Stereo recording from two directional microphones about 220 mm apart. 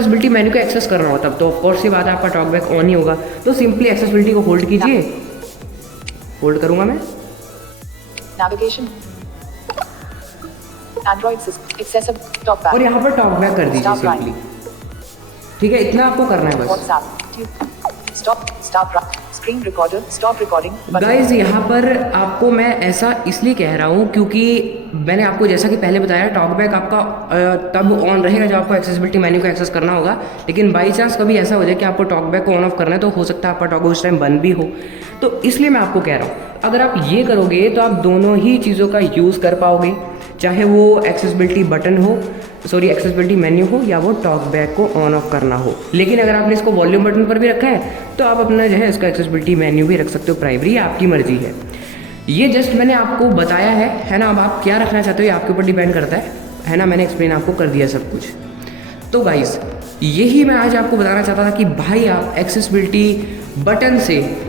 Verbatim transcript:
Accessibility menu को access करना हो तब तो ऑफकोर्स ये बात है आपका टॉकबैक ऑन ही होगा। तो सिंपली एक्सेसिबिलिटी को होल्ड कीजिए, होल्ड करूंगा मैं। नेविगेशन एंड्रॉइड एक्सेसिब टॉकबैक और यहाँ पर टॉकबैक कर दीजिए सिंपली, ठीक है। इतना आपको करना है बस। Stop stop screen recorder stop recording. Guys यहाँ पर आपको मैं ऐसा इसलिए कह रहा हूँ क्योंकि मैंने आपको जैसा कि पहले बताया टॉकबैक आपका तब ऑन रहेगा जब आपको एक्सेसिबिलिटी मेन्यू को एक्सेस करना होगा। लेकिन बाई चांस कभी ऐसा हो जाए कि आपको टॉकबैक को ऑन ऑफ करना है तो हो सकता है आपका टॉकबैक उस टाइम बंद भी हो। तो इसलिए मैं आपको कह रहा हूँ अगर आप ये करोगे तो आप दोनों ही चीज़ों का यूज़ कर पाओगे, चाहे वो एक्सेसिबिलिटी बटन हो सॉरी एक्सेसिबिलिटी मेन्यू हो या वो टॉकबैक को ऑन ऑफ करना हो। लेकिन अगर आपने इसको वॉल्यूम बटन पर भी रखा है तो आप अपना जो है इसका एक्सेसिबिलिटी मेन्यू भी रख सकते हो प्राइमरी, आपकी मर्जी है। ये जस्ट मैंने आपको बताया है है ना। अब आप क्या रखना चाहते हो ये आपके ऊपर डिपेंड करता है है ना। मैंने एक्सप्लेन आपको कर दिया सब कुछ। तो गाइस यही मैं आज आपको बताना चाहता था कि भाई आप एक्सेसिबिलिटी बटन से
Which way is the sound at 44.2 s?
40° right (ahead or behind).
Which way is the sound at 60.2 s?
50° right (ahead or behind).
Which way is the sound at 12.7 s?
35° right (ahead or behind).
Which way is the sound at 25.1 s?
50° right (ahead or behind).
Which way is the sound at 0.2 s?
40° right (ahead or behind).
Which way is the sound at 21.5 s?
50° right (ahead or behind).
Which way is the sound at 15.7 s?
50° right (ahead or behind).